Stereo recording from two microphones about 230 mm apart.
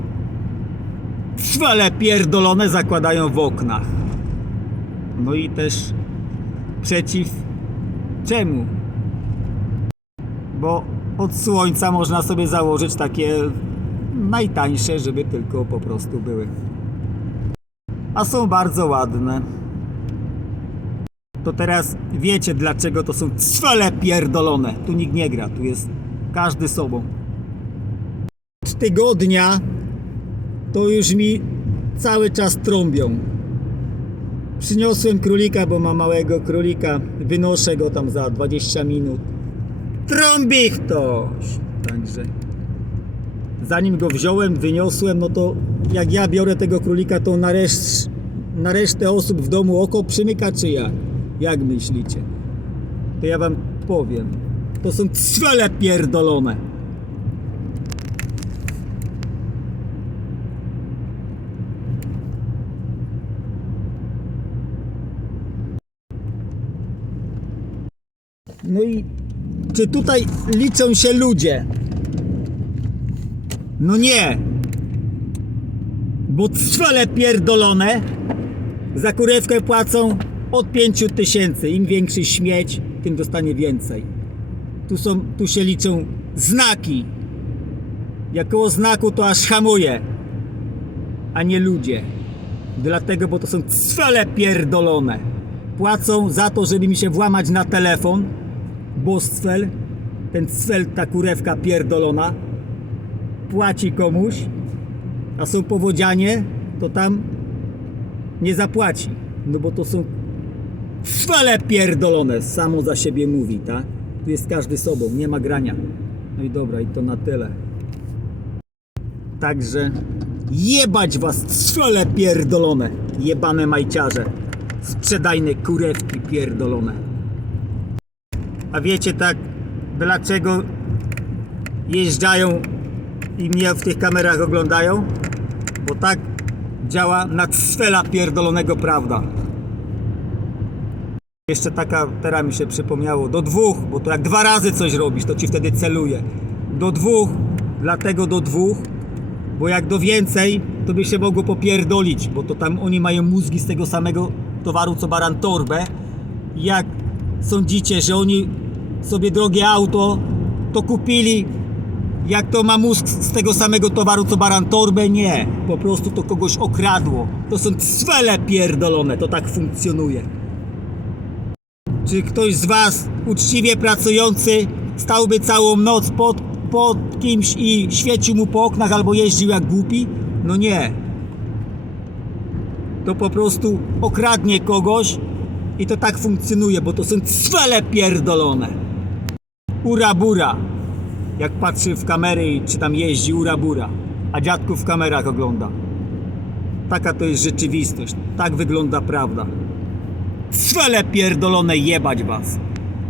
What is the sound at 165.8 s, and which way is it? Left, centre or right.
Speech, right.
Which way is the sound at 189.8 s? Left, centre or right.
Centre.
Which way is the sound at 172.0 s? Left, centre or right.
Centre.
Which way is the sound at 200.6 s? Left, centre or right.
Right.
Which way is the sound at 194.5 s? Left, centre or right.
Right.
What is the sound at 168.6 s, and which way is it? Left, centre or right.
Speech, right.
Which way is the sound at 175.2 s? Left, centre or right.
Right.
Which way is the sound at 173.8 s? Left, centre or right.
Centre.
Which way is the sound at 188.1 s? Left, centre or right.
Right.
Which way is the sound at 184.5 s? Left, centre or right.
Centre.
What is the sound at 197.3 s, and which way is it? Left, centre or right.
Speech, right.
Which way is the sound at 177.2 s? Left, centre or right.
Centre.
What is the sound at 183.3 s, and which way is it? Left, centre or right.
Speech, right.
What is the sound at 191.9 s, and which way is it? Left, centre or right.
Speech, centre.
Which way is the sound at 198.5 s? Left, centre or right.
Centre.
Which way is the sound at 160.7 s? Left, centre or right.
Right.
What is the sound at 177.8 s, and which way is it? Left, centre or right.
Speech, right.